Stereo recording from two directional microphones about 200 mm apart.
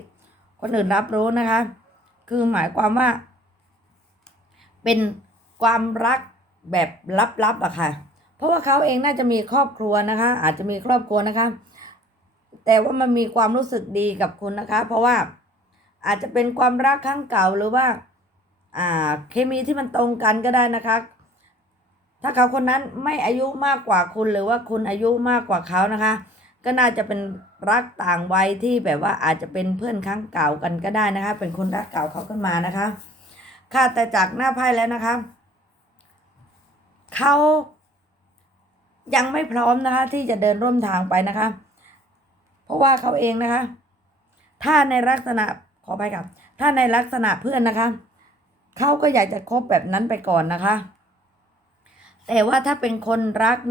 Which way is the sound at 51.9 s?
5° right (ahead or behind).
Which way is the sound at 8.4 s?
10° right (ahead or behind).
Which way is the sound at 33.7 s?
Centre (ahead or behind).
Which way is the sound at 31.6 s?
15° left (ahead or behind).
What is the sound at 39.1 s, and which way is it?
A woman's voice, centre (ahead or behind).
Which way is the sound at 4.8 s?
5° right (ahead or behind).